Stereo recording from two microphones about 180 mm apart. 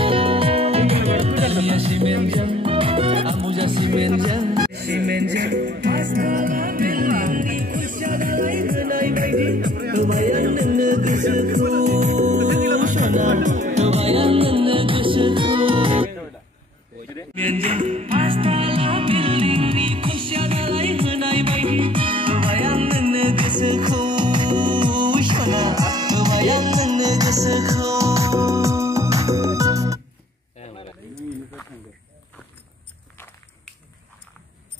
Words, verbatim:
Iya si Menjan, amuja si Menjan, si Menjan. Kebayang nene gosoku, kebayang nene gosoku. Menjan, pastalah biling ni kusyada lain menai bayi. Kebayang nene gosoku, kebayang nene gosoku.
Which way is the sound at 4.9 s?
65° right (ahead or behind).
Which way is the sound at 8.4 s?
50° right (ahead or behind).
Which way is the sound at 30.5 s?
35° left (ahead or behind).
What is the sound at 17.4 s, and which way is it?
Music, 30° right (ahead or behind).